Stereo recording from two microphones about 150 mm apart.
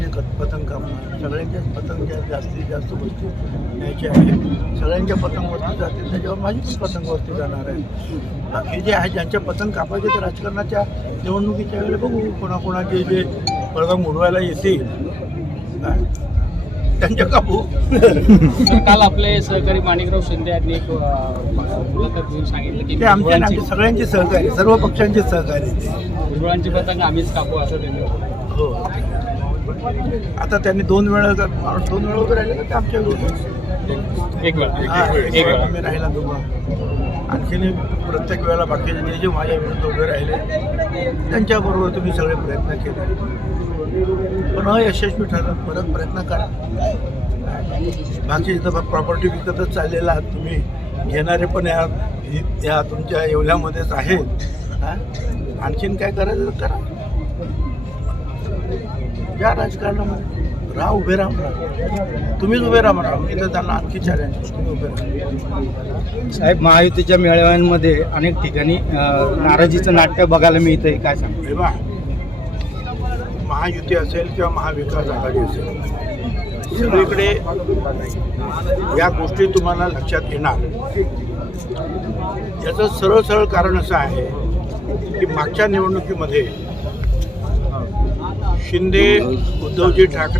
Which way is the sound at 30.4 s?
5° right (ahead or behind).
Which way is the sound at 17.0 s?
5° left (ahead or behind).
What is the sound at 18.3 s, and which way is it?
Speech, 50° right (ahead or behind).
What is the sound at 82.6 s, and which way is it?
Speech, centre (ahead or behind).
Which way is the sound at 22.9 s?
Centre (ahead or behind).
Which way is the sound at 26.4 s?
40° right (ahead or behind).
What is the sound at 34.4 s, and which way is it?
Speech, 45° right (ahead or behind).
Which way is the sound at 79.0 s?
Centre (ahead or behind).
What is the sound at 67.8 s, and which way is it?
Speech, 75° left (ahead or behind).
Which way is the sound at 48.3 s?
5° right (ahead or behind).